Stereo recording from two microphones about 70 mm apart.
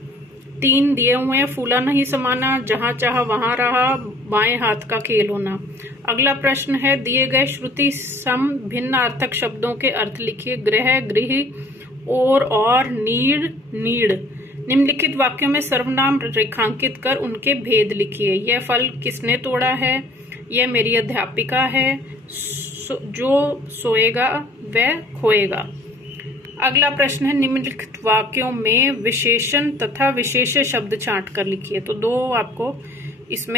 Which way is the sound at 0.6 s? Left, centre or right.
Right.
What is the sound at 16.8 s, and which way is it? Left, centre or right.
A woman's voice, right.